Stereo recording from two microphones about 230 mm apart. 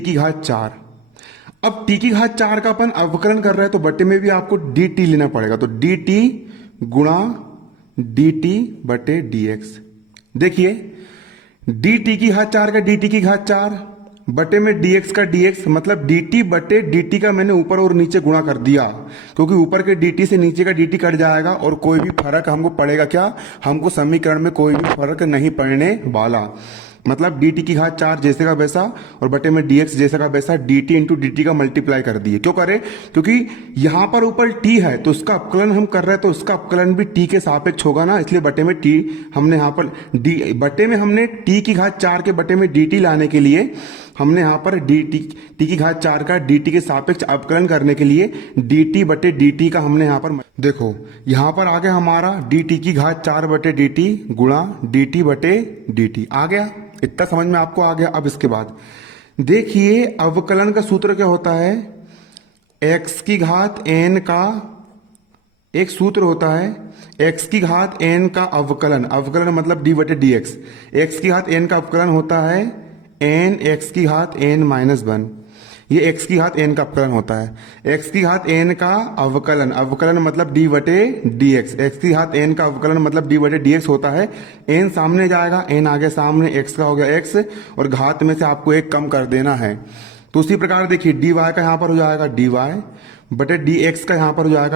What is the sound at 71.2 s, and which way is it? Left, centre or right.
Speech, right.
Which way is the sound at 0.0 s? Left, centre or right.
Right.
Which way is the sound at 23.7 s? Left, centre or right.
Right.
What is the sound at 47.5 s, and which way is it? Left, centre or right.
Speech, right.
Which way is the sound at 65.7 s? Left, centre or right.
Right.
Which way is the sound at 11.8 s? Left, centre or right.
Right.